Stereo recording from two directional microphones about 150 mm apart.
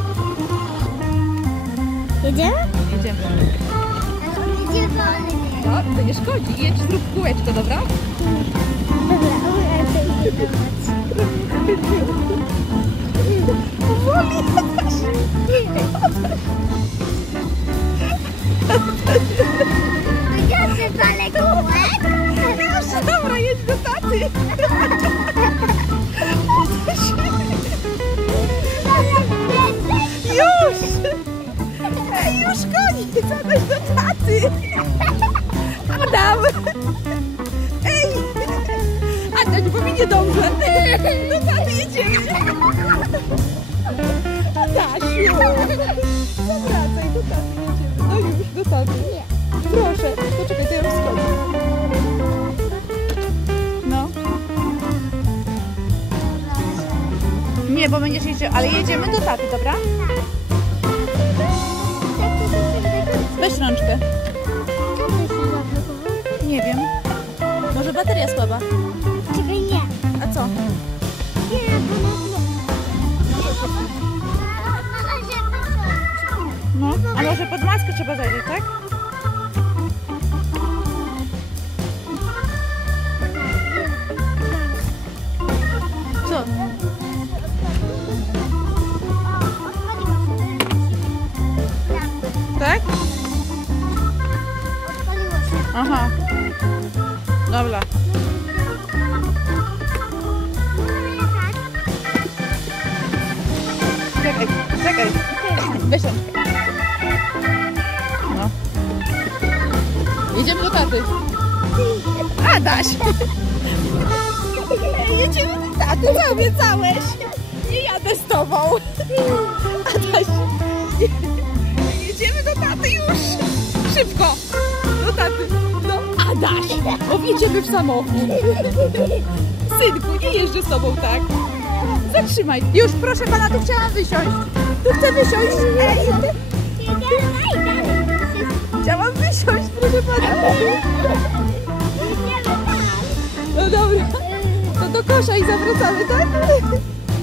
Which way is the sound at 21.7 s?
90° left.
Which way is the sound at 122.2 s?
90° left.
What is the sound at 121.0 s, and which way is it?
Music, 85° left.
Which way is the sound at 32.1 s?
25° left (ahead or behind).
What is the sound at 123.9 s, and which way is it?
Speech, 90° left.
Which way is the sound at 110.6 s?
40° left (ahead or behind).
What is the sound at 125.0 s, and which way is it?
Music, 20° left (ahead or behind).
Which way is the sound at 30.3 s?
5° right (ahead or behind).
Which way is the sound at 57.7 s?
5° left (ahead or behind).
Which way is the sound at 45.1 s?
65° left (ahead or behind).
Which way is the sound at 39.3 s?
45° left (ahead or behind).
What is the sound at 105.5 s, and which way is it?
Music, 25° left (ahead or behind).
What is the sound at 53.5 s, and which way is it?
Music, 5° left (ahead or behind).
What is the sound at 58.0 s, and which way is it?
Speech, 15° left (ahead or behind).